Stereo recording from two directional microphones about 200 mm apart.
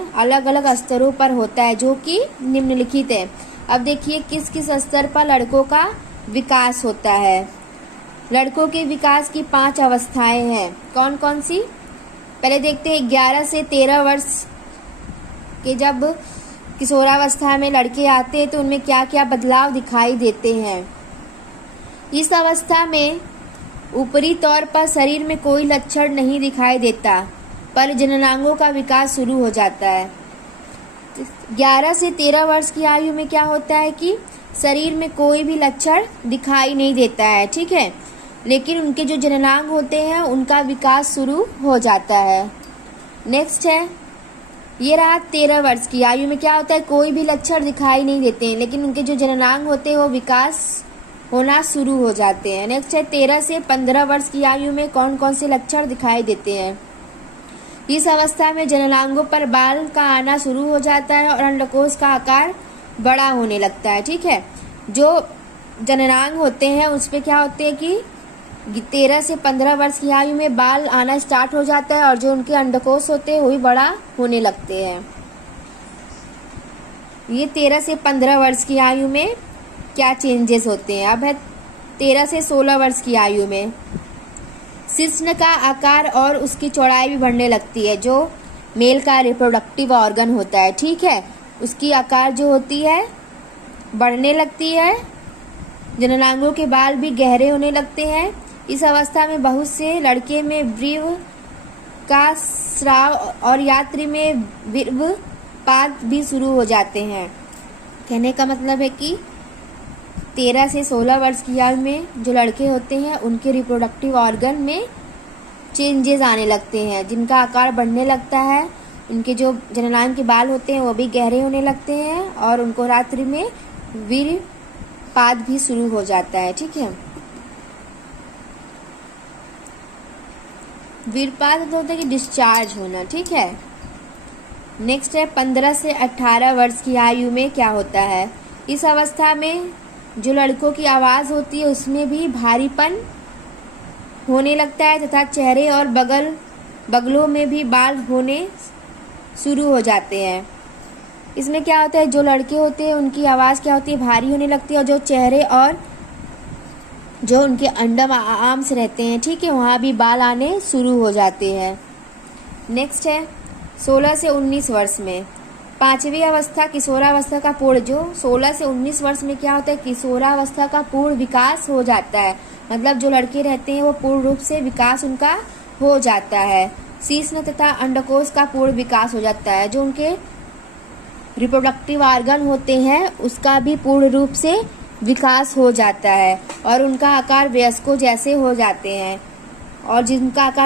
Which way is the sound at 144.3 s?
25° left (ahead or behind).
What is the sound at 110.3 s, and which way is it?
A woman's voice, 25° left (ahead or behind).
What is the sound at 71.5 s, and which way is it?
A woman's voice, 20° left (ahead or behind).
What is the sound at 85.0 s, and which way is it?
A woman's voice, 25° left (ahead or behind).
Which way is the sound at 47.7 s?
20° left (ahead or behind).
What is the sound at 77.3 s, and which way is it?
A woman's voice, 25° left (ahead or behind).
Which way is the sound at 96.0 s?
30° left (ahead or behind).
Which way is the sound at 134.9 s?
25° left (ahead or behind).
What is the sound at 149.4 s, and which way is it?
A woman's voice, 30° left (ahead or behind).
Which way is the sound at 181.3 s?
25° left (ahead or behind).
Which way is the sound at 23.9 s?
25° left (ahead or behind).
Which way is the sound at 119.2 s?
25° left (ahead or behind).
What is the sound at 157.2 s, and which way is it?
A woman's voice, 30° left (ahead or behind).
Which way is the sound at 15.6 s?
25° left (ahead or behind).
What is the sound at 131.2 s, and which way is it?
A woman's voice, 25° left (ahead or behind).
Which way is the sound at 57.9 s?
25° left (ahead or behind).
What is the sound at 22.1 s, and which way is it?
A woman's voice, 20° left (ahead or behind).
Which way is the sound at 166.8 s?
25° left (ahead or behind).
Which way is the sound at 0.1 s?
25° left (ahead or behind).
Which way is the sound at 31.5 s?
20° left (ahead or behind).